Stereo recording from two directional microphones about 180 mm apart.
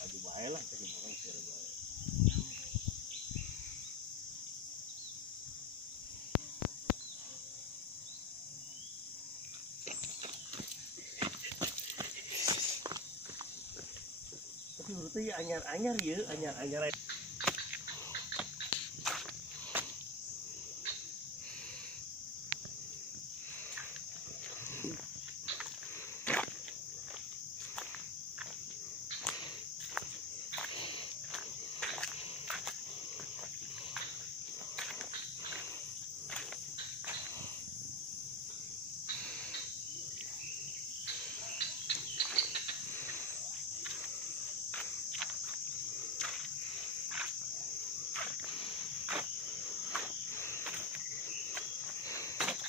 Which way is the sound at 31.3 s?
Centre (ahead or behind).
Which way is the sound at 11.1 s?
25° right (ahead or behind).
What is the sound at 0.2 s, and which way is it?
Cricket, 35° right (ahead or behind).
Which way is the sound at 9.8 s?
35° right (ahead or behind).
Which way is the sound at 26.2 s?
5° left (ahead or behind).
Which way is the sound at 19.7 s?
10° right (ahead or behind).